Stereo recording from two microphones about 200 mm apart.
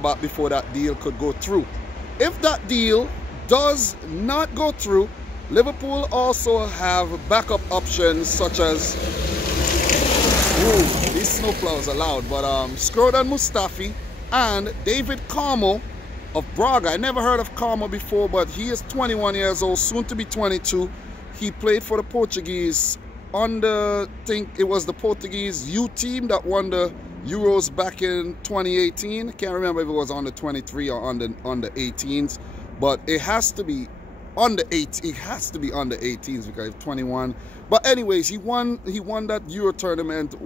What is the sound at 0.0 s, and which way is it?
Speech, 5° left (ahead or behind).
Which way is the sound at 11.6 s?
5° left (ahead or behind).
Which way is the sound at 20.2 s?
5° left (ahead or behind).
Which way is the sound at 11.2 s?
50° right (ahead or behind).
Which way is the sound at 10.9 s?
30° right (ahead or behind).